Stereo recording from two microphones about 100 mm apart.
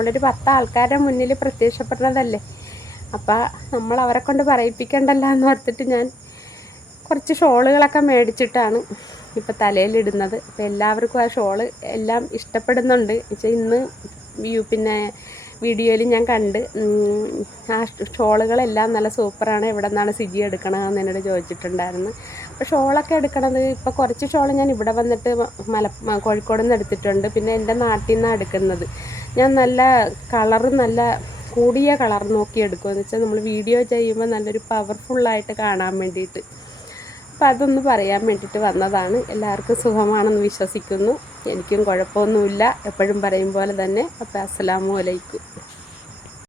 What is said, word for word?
നമ്മളൊരു പത്ത് ആൾക്കാരുടെ മുന്നിൽ പ്രത്യക്ഷപ്പെടുന്നതല്ലേ, അപ്പോൾ നമ്മൾ അവരെ കൊണ്ട് പറയിപ്പിക്കണ്ടല്ലോ എന്ന് ഓർത്തിട്ട് ഞാൻ കുറച്ച് ഷോളുകളൊക്കെ മേടിച്ചിട്ടാണ് ഇപ്പോൾ തലയിലിടുന്നത്. അപ്പോൾ എല്ലാവർക്കും ആ ഷോള് എല്ലാം ഇഷ്ടപ്പെടുന്നുണ്ട്. വെച്ചാൽ ഇന്ന് പിന്നെ വീഡിയോയിൽ ഞാൻ കണ്ട് ആ ഷോളുകളെല്ലാം നല്ല സൂപ്പറാണ്, എവിടെ നിന്നാണ് സിജി എടുക്കണമെന്ന് എന്നോട് ചോദിച്ചിട്ടുണ്ടായിരുന്നു. അപ്പോൾ ഷോളൊക്കെ എടുക്കണത് ഇപ്പോൾ കുറച്ച് ഷോൾ ഞാൻ ഇവിടെ വന്നിട്ട് മല കോഴിക്കോട് നിന്ന് എടുത്തിട്ടുണ്ട്. പിന്നെ എൻ്റെ നാട്ടിൽ നിന്നാണ് എടുക്കുന്നത്. ഞാൻ നല്ല കളറ് നല്ല കൂടിയ കളർ നോക്കി എടുക്കുമെന്ന് വെച്ചാൽ നമ്മൾ വീഡിയോ ചെയ്യുമ്പോൾ നല്ലൊരു പവർഫുള്ളായിട്ട് കാണാൻ വേണ്ടിയിട്ട്. അപ്പോൾ അതൊന്ന് പറയാൻ വേണ്ടിയിട്ട് വന്നതാണ്. എല്ലാവർക്കും സുഖമാണെന്ന് വിശ്വസിക്കുന്നു. എനിക്കും കുഴപ്പമൊന്നുമില്ല, എപ്പോഴും പറയും പോലെ തന്നെ. അപ്പോൾ അസ്സലാമു അലൈക്കും.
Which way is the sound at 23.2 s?
35° left (ahead or behind).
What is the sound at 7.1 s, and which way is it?
Speech, 30° left (ahead or behind).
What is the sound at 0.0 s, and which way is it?
Speech, 35° left (ahead or behind).